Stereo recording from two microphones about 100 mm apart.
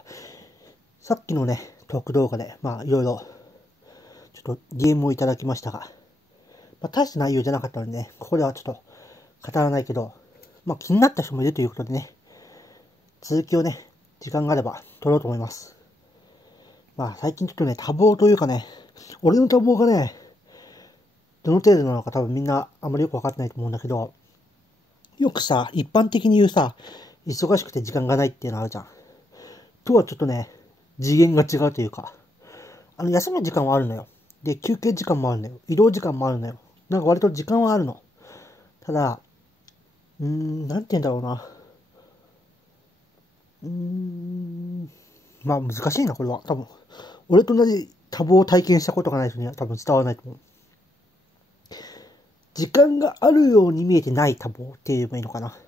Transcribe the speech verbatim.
さっきのね、トーク動画で、まあいろいろ、ちょっと ディーエム をいただきましたが、まあ大した内容じゃなかったのでね、ここではちょっと語らないけど、まあ気になった人もいるということでね、続きをね、時間があれば撮ろうと思います。まあ最近ちょっとね、多忙というかね、俺の多忙がね、どの程度なのか多分みんなあんまりよくわかってないと思うんだけど、よくさ、一般的に言うさ、忙しくて時間がないっていうのあるじゃん。とはちょっとね、次元が違うというか、あの、休む時間はあるのよ。で、休憩時間もあるのよ。移動時間もあるのよ。なんか割と時間はあるの。ただ、うーん、なんて言うんだろうな。うーん、まあ難しいな、これは。多分。俺と同じ多忙を体験したことがない人には多分伝わらないと思う。時間があるように見えてない多忙って言えばいいのかな。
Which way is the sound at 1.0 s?
30° left (ahead or behind).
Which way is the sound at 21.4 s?
35° left (ahead or behind).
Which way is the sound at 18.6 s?
45° left (ahead or behind).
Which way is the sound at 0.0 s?
35° left (ahead or behind).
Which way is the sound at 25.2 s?
45° left (ahead or behind).